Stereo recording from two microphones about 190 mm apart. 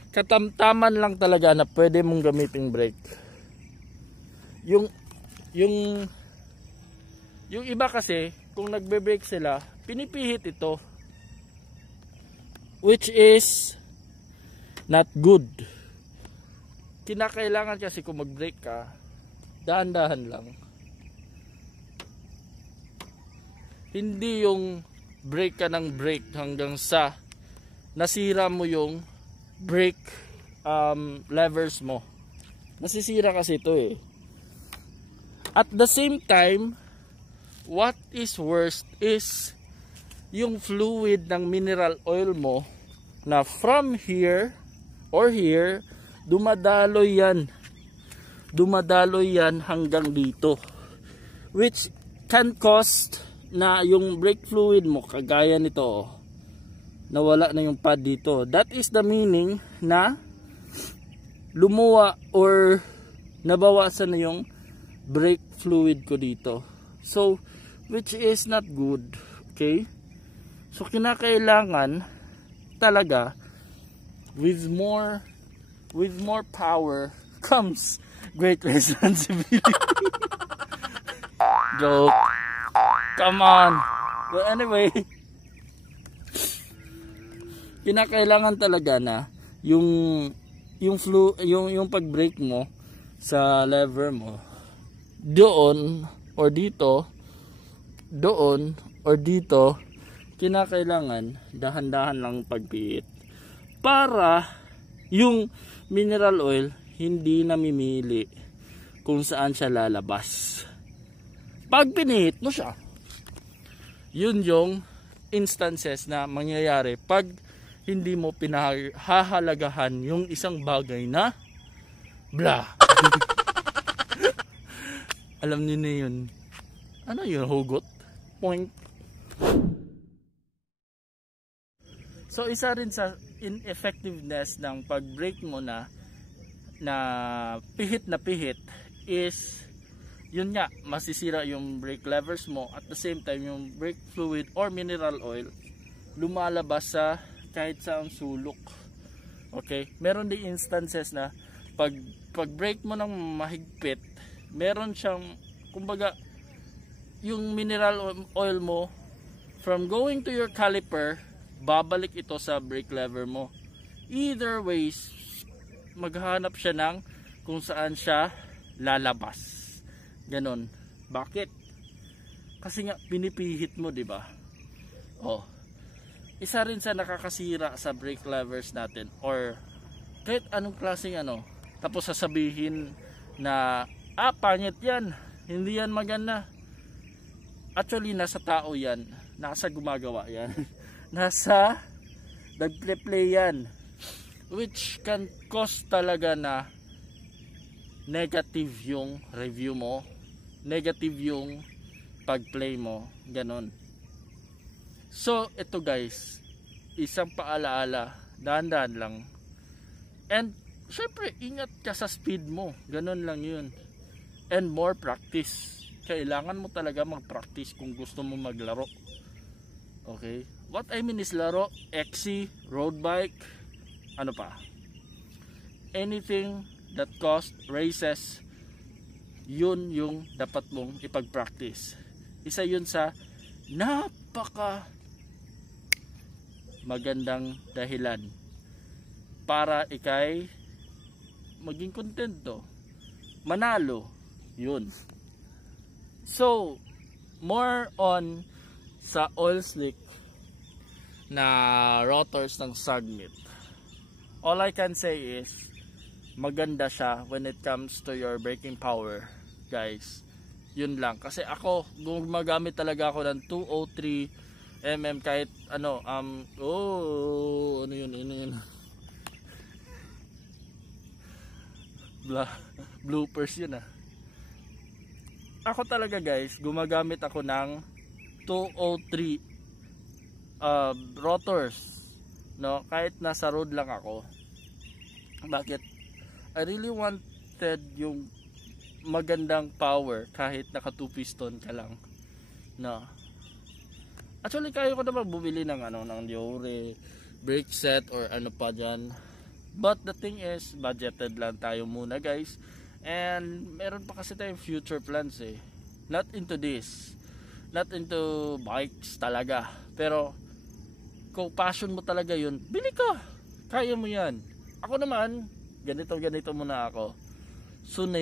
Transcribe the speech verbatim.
katamtaman lang talaga na pwede mong gamitin brake. Yung yung yung iba kasi kung nagbe-brake sila, pinipihit ito, which is not good. Kinakailangan kasi kung mag-brake ka, dahan-dahan lang. Hindi yung brake ka ng brake hanggang sa nasira mo yung brake um, levers mo. Nasisira kasi ito eh. At the same time, what is worst is yung fluid ng mineral oil mo na from here or here, dumadaloy yan. Dumadaloy yan hanggang dito. Which can cause na yung brake fluid mo, kagaya nito, nawala na yung pad dito. That is the meaning na lumuwa or nabawasan na yung brake fluid ko dito. So, which is not good. Okay? So, kinakailangan talaga with more with more power comes great responsibility. Joke. Come on. But anyway, kinakailangan talaga na yung yung flu yung yung pag-brake mo sa lever mo doon or dito, doon or dito, kinakailangan dahan-dahan lang pagpihit para yung mineral oil hindi namimili kung saan siya lalabas. Pag pinihit mo siya, yun yung instances na mangyayari pag hindi mo pinahahalagahan yung isang bagay na blah. Alam niyo na yun. Ano yun? Hugot? Point. So isa rin sa ineffectiveness ng pag-brake mo na na pihit na pihit is yun nga, masisira yung brake levers mo. At the same time, yung brake fluid or mineral oil lumalabas sa kahit sa ang sulok. Okay? Meron din instances na pag pag-brake mo ng mahigpit, meron siyang, kumbaga, yung mineral oil mo from going to your caliper, babalik ito sa brake lever mo. Either ways, maghahanap siya ng kung saan siya lalabas. Ganon. Bakit? Kasi nga pinipihit mo, di ba? Oh. Isa rin sa nakakasira sa brake levers natin or kahit anong klaseng ano, tapos sasabihin na ah, pangit yan, hindi yan maganda. Actually, nasa tao yan, nasa gumagawa yan, nasa nagple-play yan, which can cause talaga na negative yung review mo, negative yung pag-play mo, ganon. So, ito guys, isang paalaala, dahan-dahan lang. And, syempre, ingat ka sa speed mo. Ganon lang yun. And more practice. Kailangan mo talaga mag-practice kung gusto mo maglaro. Okay? What I mean is laro, X C, road bike, ano pa? Anything that cost races, yun yung dapat mong ipag-practice. Isa yun sa napaka magandang dahilan para ikay maging kontento, manalo, yun. So, more on sa oil slick na rotors ng Submit. All I can say is maganda siya when it comes to your braking power, guys. Yun lang. Kasi ako, gumagamit talaga ako ng two oh three millimeter kahit ano, um, oh, ano yun, ano yun. Blah, bloopers yun ah. Ako talaga guys, gumagamit ako ng two oh three uh, rotors, no, kahit nasa road lang ako. Bakit? I really wanted yung magandang power kahit naka two piston ka lang, no. Actually kaya ko naman bumili ng ano, ng Liore brake set or ano pa dyan, but the thing is budgeted lang tayo muna guys, and meron pa kasi tayong future plans eh, not into this, not into bikes talaga, pero kung passion mo talaga yun, bili ka, kaya mo yan. Ako naman ganito ganito muna ako, soon na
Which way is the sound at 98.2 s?
15° right (ahead or behind).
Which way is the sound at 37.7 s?
Centre (ahead or behind).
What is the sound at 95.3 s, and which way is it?
Speech, 35° right (ahead or behind).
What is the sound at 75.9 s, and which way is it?
Speech, 15° left (ahead or behind).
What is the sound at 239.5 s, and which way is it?
Speech, 5° left (ahead or behind).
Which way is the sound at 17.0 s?
5° left (ahead or behind).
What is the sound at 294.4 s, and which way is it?
Speech, 5° left (ahead or behind).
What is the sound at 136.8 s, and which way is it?
Speech, 5° left (ahead or behind).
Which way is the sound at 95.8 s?
20° right (ahead or behind).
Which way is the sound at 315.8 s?
15° left (ahead or behind).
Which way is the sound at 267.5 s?
60° left (ahead or behind).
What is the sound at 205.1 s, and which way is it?
Speech, centre (ahead or behind).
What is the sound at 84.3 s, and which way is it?
Speech, 10° left (ahead or behind).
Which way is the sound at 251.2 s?
55° left (ahead or behind).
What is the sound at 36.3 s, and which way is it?
Speech, 50° left (ahead or behind).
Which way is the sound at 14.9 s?
35° left (ahead or behind).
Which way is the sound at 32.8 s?
35° left (ahead or behind).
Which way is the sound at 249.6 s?
25° left (ahead or behind).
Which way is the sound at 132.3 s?
15° left (ahead or behind).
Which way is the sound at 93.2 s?
20° left (ahead or behind).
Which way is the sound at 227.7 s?
5° left (ahead or behind).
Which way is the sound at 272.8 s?
5° left (ahead or behind).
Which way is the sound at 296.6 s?
25° left (ahead or behind).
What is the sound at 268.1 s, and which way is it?
Speech, 30° left (ahead or behind).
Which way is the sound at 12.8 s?
40° left (ahead or behind).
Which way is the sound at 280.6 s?
10° left (ahead or behind).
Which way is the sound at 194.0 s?
Centre (ahead or behind).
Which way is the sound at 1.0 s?
20° left (ahead or behind).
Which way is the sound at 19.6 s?
25° left (ahead or behind).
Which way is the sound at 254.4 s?
10° left (ahead or behind).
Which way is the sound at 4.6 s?
15° left (ahead or behind).